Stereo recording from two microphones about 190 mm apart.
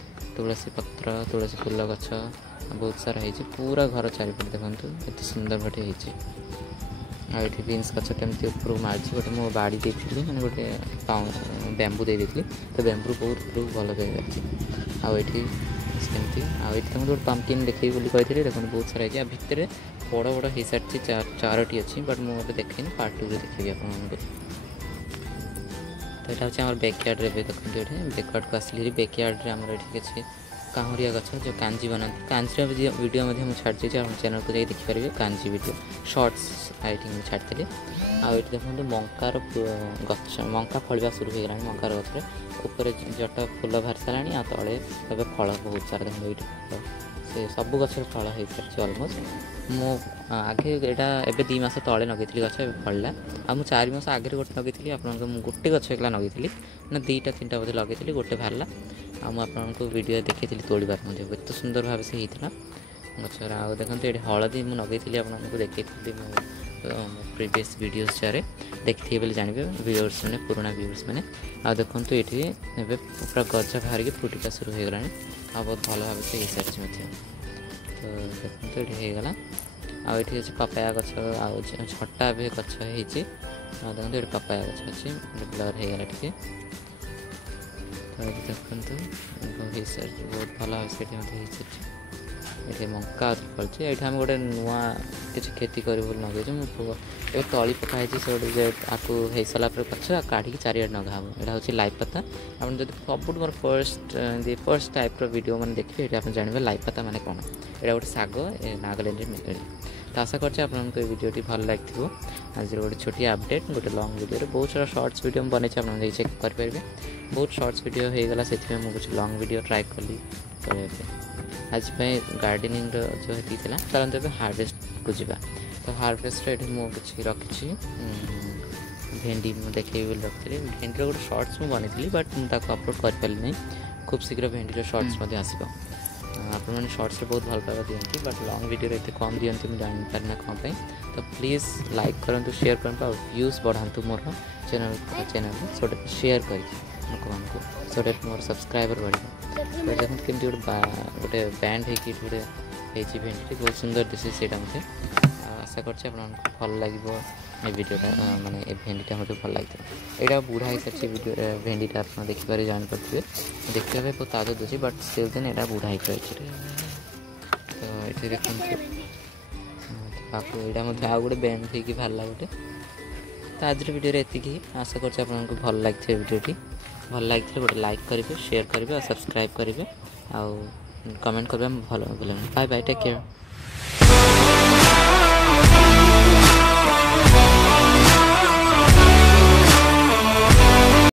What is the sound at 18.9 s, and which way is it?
Speech, 30° left (ahead or behind).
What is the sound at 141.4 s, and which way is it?
Speech, 30° left (ahead or behind).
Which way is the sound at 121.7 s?
30° left (ahead or behind).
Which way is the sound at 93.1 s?
35° left (ahead or behind).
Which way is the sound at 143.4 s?
25° left (ahead or behind).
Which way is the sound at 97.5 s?
30° left (ahead or behind).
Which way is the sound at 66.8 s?
40° left (ahead or behind).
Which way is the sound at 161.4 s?
20° left (ahead or behind).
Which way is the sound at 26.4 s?
30° left (ahead or behind).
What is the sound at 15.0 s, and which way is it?
Speech, 20° left (ahead or behind).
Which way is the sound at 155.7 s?
30° left (ahead or behind).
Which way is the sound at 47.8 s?
25° left (ahead or behind).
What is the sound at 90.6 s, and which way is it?
Speech, 35° left (ahead or behind).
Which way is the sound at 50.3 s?
30° left (ahead or behind).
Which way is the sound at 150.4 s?
30° left (ahead or behind).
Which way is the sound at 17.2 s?
20° left (ahead or behind).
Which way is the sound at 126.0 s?
30° left (ahead or behind).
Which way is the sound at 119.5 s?
30° left (ahead or behind).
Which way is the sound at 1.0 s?
30° left (ahead or behind).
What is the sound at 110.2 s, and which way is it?
Speech, 30° left (ahead or behind).